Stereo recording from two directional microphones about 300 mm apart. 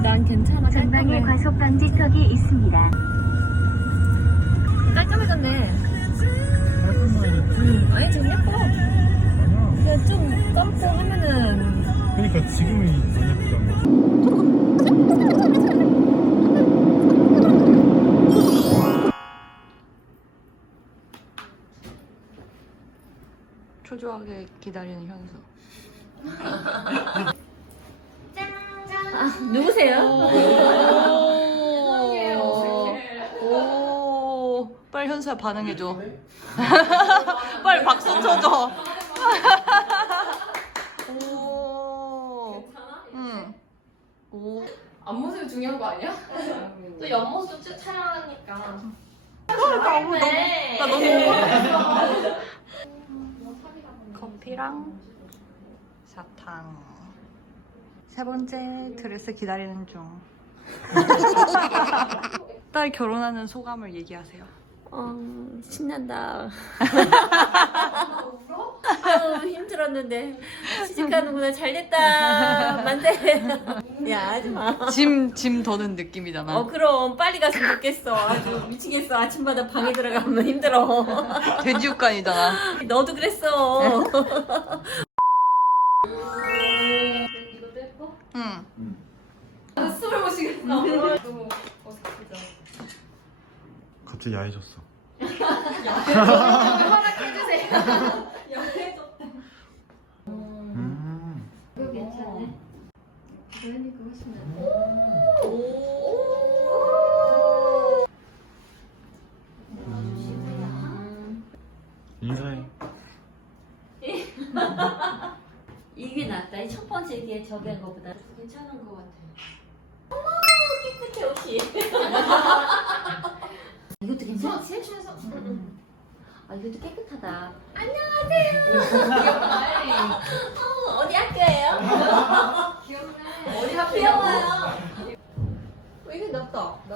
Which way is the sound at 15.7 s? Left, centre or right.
Centre.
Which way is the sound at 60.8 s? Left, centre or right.
Centre.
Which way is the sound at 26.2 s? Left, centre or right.
Centre.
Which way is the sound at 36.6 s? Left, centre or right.
Centre.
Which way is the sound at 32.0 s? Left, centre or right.
Centre.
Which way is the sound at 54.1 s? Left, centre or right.
Centre.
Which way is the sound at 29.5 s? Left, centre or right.
Right.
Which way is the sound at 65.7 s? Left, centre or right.
Centre.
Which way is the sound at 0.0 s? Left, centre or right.
Centre.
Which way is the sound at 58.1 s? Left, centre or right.
Centre.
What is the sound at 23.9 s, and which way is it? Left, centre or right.
Speech, centre.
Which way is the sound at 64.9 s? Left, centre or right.
Centre.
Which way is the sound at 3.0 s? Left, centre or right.
Centre.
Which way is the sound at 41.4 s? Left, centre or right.
Centre.